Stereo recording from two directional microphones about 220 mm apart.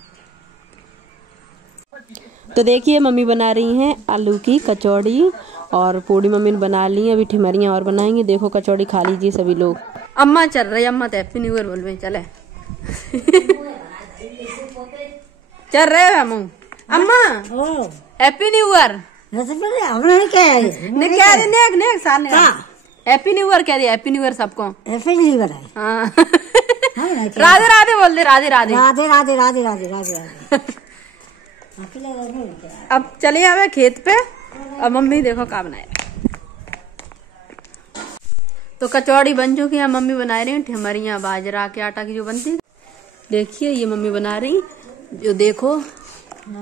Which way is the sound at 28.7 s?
20° left (ahead or behind).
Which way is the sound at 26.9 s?
30° left (ahead or behind).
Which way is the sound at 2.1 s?
30° right (ahead or behind).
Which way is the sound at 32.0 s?
30° left (ahead or behind).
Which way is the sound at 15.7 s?
5° left (ahead or behind).